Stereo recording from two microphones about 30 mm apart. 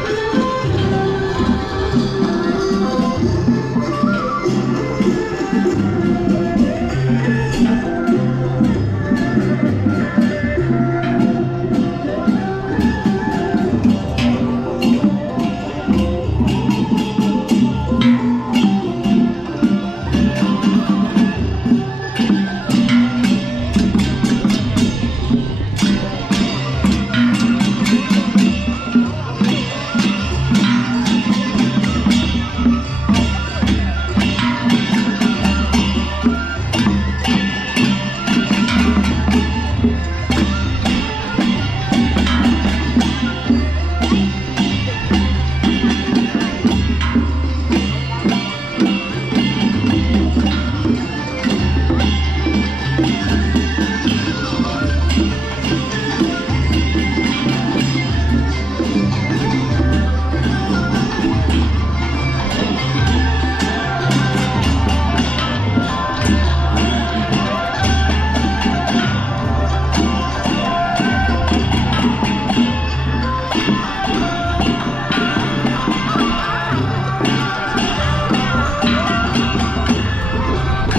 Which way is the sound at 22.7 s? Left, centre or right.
Centre.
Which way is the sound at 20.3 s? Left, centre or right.
Centre.